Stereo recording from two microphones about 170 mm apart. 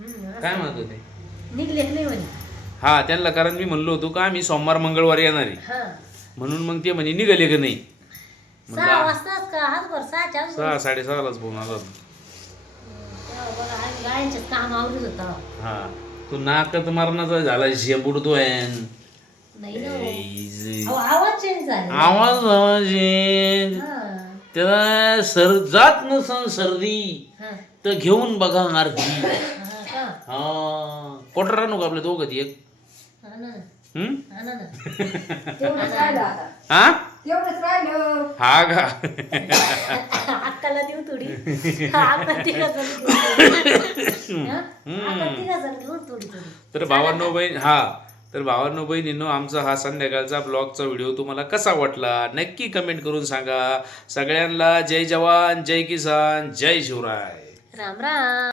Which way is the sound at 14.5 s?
25° right (ahead or behind).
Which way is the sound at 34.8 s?
Centre (ahead or behind).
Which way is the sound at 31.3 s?
5° left (ahead or behind).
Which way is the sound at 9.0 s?
20° right (ahead or behind).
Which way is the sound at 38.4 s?
5° left (ahead or behind).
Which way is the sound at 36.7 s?
5° left (ahead or behind).